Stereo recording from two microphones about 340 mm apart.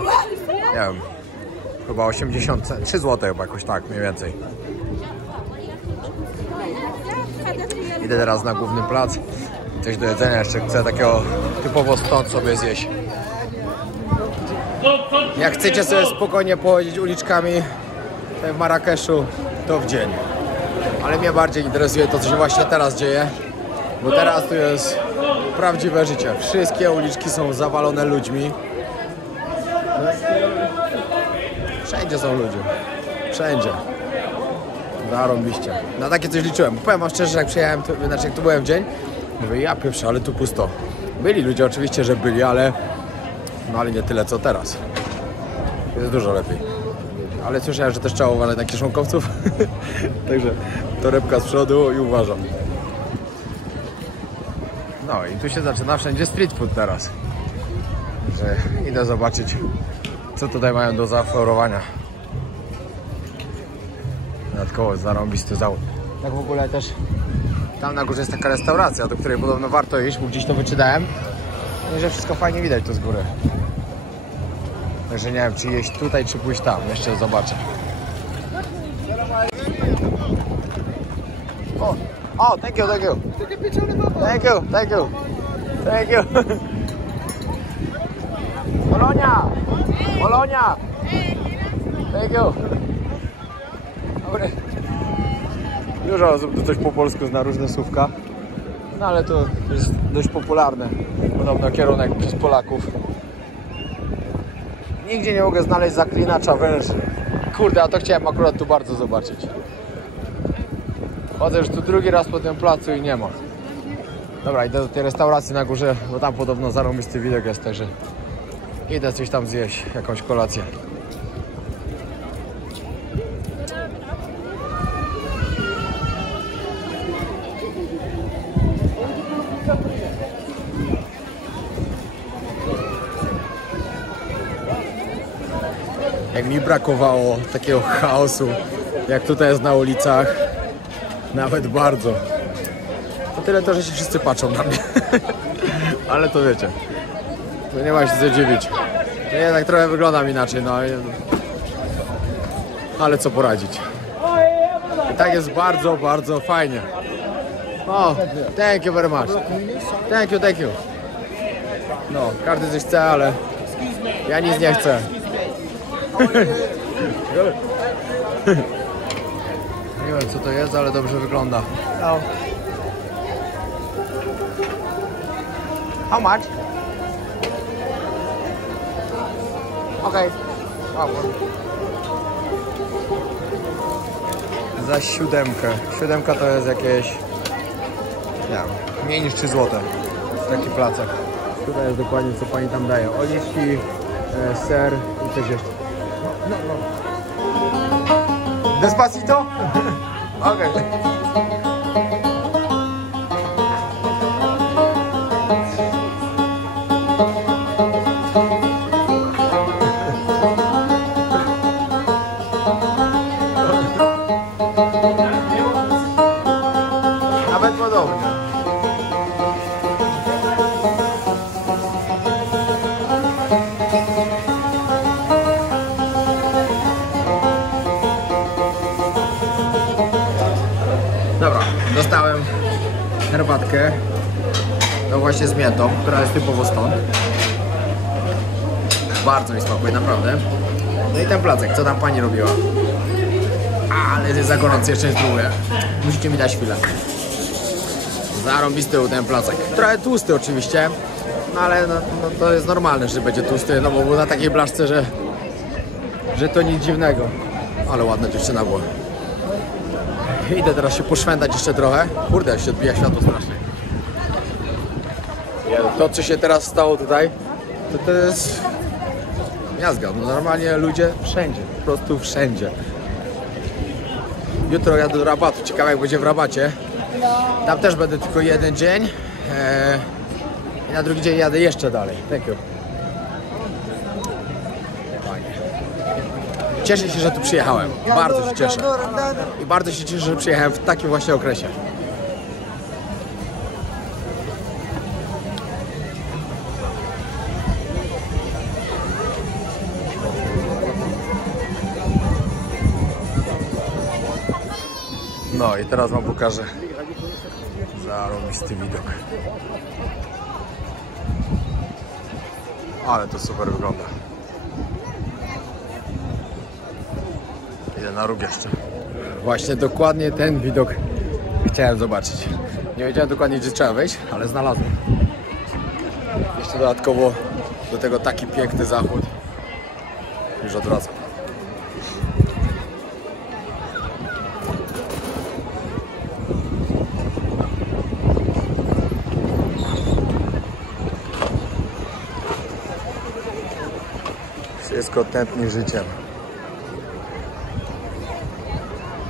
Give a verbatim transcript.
Nie wiem, chyba osiemdziesiąt cent, trzy złote chyba jakoś tak, mniej więcej. Idę teraz na główny plac. Coś do jedzenia jeszcze chcę takiego typowo stąd sobie zjeść. Jak chcecie sobie spokojnie pochodzić uliczkami w Marrakeszu, to w dzień. Ale mnie bardziej interesuje to, co się właśnie teraz dzieje, bo teraz tu jest prawdziwe życie. Wszystkie uliczki są zawalone ludźmi. Wszędzie są ludzie. Wszędzie. Zarąbiście. Na takie coś liczyłem. Powiem wam szczerze, że jak przyjechałem, to, znaczy jak tu byłem w dzień, mówię, ja pieprzę, ale tu pusto. Byli ludzie oczywiście, że byli, ale no ale nie tyle co teraz. Jest dużo lepiej. Ale słyszałem, że też trzeba uważać na kieszonkowców. Także torebka z przodu i uważam. No i tu się zaczyna wszędzie street food teraz. Że idę zobaczyć, co tutaj mają do zaoferowania. Dodatkowo zarąbisty zawód. Tak w ogóle też tam na górze jest taka restauracja, do której podobno warto iść, bo gdzieś to wyczytałem. No i że wszystko fajnie widać tu z góry. Także nie wiem, czy jeść tutaj, czy pójść tam. Jeszcze zobaczę. O, oh, thank you, thank you. Thank you, thank you. Thank you. Polonia! Polonia! Thank you. Dobry. Dużo osób tu coś po polsku zna, różne słówka. No ale to jest dość popularne. Podobno kierunek przez Polaków. Nigdzie nie mogę znaleźć zaklinacza węży. Kurde, a to chciałem akurat tu bardzo zobaczyć. Chodzę już tu drugi raz po tym placu i nie ma. Dobra, idę do tej restauracji na górze, bo tam podobno zarąbisty widok jest, także idę coś tam zjeść, jakąś kolację. Jak mi brakowało takiego chaosu, jak tutaj jest na ulicach, nawet bardzo. To tyle to, że się wszyscy patrzą na mnie. Ale to wiecie, to nie ma się co dziwić. To jednak trochę wyglądam inaczej, no ale co poradzić. I tak jest bardzo, bardzo fajnie. O, thank you very much. Thank you, thank you. No, każdy coś chce, ale ja nic nie chcę. Nie wiem co to jest, ale dobrze wygląda. How much? Okay. Za siódemkę. Siódemka to jest jakieś... nie wiem, mniej niż trzy złote. Taki placek. Tutaj jest dokładnie co pani tam daje. Oliwki, e, ser i coś jeszcze. No, no. Despacito? Okej. Okay. Nawet podobnie. Dobra, dostałem herbatkę, to właśnie z miętą, która jest typowo stąd. Bardzo mi smakuje, naprawdę. No i ten placek, co tam pani robiła? Ale jest za gorący, jeszcze spróbuję. Musicie mi dać chwilę. Zarąbisty był ten placek. Trochę tłusty oczywiście, no ale no, no, to jest normalne, że będzie tłusty, no bo był na takiej blaszce, że, że to nic dziwnego. Ale ładna dziewczyna była. Idę teraz się poszwędać jeszcze trochę. Kurde, się odbija światło strasznie. To, co się teraz stało tutaj, to, to jest miazga. No normalnie ludzie wszędzie, po prostu wszędzie. Jutro jadę do Rabatu, ciekawe jak będzie w Rabacie. Tam też będę tylko jeden dzień. Eee, I na drugi dzień jadę jeszcze dalej. Thank you. Fajnie. Cieszę się, że tu przyjechałem. Bardzo się cieszę. I bardzo się cieszę, że przyjechałem w takim właśnie okresie. No i teraz wam pokażę zarąbisty widok. Ale to super wygląda. Idę na róg jeszcze. Właśnie dokładnie ten widok chciałem zobaczyć. Nie wiedziałem dokładnie gdzie trzeba wejść, ale znalazłem. Jeszcze dodatkowo do tego taki piękny zachód. Już odwracam. Wszystko tętni życiem.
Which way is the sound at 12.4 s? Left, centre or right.
Centre.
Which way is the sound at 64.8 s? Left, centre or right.
Centre.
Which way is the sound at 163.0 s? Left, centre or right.
Centre.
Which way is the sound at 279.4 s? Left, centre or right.
Centre.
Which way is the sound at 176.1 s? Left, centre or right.
Centre.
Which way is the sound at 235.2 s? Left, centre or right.
Centre.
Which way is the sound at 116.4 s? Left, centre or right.
Centre.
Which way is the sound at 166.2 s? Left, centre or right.
Centre.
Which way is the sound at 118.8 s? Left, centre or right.
Centre.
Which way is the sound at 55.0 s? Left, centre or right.
Centre.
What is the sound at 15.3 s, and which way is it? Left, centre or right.
A man's voice, centre.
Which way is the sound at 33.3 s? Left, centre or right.
Centre.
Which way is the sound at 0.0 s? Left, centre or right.
Left.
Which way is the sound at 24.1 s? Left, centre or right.
Centre.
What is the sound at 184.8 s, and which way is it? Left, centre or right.
Speech, centre.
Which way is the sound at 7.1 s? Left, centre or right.
Left.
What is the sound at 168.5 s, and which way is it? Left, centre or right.
Speech, centre.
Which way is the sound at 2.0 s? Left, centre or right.
Centre.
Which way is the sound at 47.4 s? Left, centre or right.
Centre.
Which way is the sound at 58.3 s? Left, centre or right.
Centre.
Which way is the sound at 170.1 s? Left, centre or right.
Centre.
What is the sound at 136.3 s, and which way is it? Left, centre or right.
Speech, centre.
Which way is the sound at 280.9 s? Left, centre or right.
Centre.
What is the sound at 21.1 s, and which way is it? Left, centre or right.
A man's voice, centre.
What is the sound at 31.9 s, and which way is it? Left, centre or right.
Speech, centre.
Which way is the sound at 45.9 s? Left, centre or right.
Centre.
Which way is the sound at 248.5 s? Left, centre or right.
Centre.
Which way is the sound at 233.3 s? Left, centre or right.
Centre.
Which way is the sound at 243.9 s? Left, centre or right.
Centre.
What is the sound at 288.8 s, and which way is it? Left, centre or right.
A man's voice, centre.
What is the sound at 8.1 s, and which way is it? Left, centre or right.
Speech, centre.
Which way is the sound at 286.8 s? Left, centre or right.
Centre.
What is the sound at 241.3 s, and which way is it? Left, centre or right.
Speech, centre.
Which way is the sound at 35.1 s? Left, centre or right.
Centre.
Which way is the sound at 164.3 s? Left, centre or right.
Centre.